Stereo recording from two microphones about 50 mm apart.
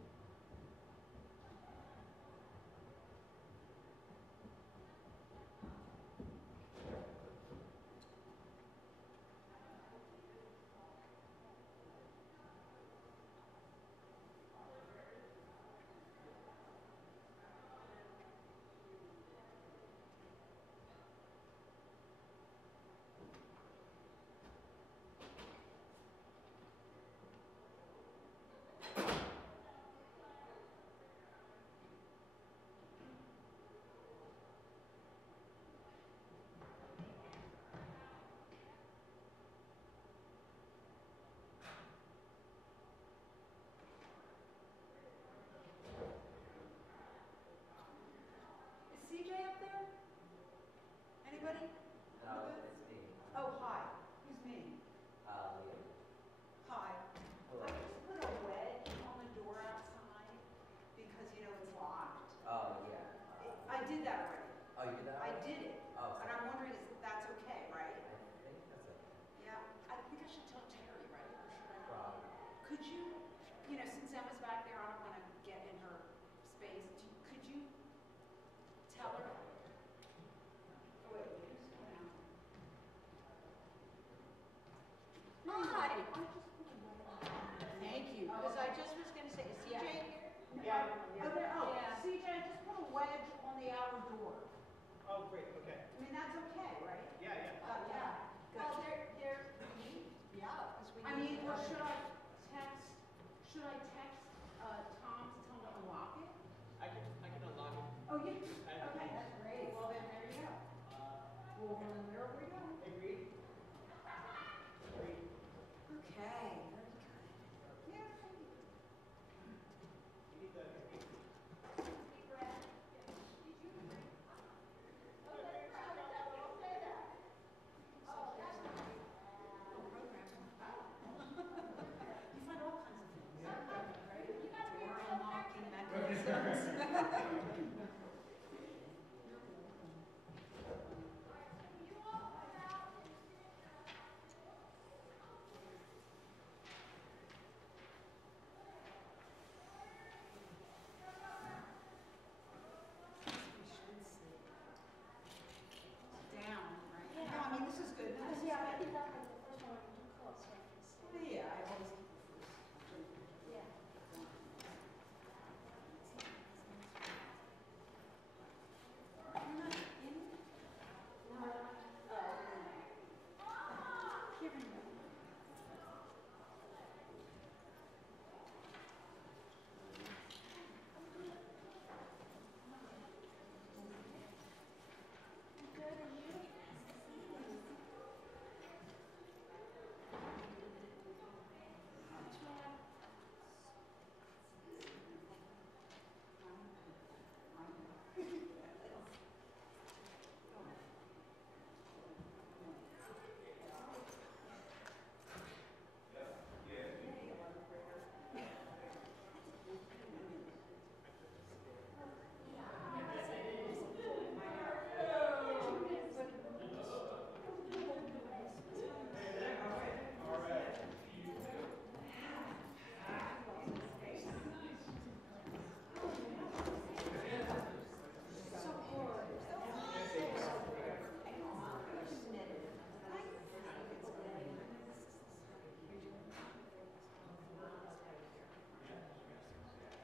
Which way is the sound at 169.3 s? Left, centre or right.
Centre.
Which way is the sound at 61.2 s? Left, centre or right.
Centre.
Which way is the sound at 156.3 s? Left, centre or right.
Centre.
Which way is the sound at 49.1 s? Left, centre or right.
Right.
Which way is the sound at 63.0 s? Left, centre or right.
Centre.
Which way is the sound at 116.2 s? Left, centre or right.
Centre.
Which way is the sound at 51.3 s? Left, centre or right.
Centre.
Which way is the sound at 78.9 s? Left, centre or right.
Centre.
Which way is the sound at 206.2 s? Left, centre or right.
Centre.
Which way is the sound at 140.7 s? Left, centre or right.
Centre.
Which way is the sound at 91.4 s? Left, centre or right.
Centre.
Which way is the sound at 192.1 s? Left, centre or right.
Centre.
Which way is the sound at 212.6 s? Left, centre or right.
Centre.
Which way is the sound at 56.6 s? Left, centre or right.
Centre.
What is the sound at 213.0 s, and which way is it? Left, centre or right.
Choir, centre.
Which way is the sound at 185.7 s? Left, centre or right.
Centre.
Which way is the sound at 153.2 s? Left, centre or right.
Centre.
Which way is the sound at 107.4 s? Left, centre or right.
Centre.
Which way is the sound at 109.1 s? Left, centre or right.
Centre.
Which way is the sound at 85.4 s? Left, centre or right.
Centre.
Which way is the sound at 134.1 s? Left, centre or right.
Centre.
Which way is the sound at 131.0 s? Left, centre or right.
Centre.